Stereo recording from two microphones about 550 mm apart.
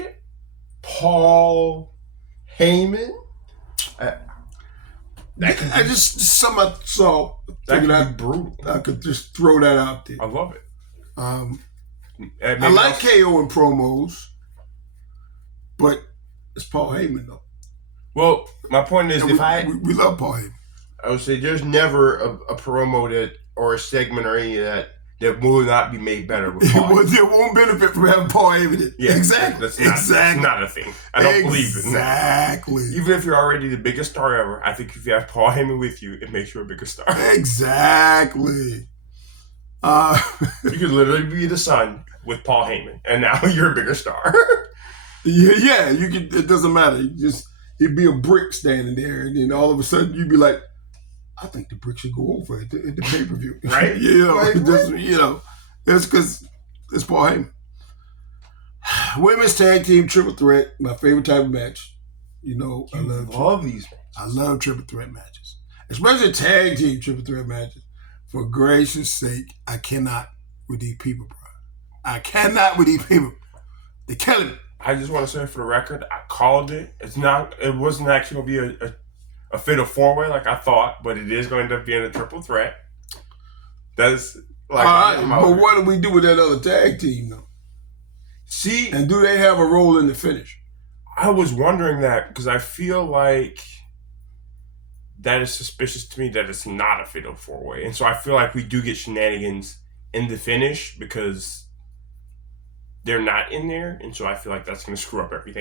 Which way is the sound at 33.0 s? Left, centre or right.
Left.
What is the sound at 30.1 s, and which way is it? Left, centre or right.
Music, left.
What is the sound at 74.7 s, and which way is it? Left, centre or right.
Speech, left.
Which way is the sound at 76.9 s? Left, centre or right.
Left.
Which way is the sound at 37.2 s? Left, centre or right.
Left.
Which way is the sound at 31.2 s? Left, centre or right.
Left.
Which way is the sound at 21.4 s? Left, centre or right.
Left.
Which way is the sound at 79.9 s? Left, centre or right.
Left.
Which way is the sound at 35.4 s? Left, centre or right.
Left.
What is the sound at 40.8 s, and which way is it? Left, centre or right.
Speech, left.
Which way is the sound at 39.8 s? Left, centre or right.
Left.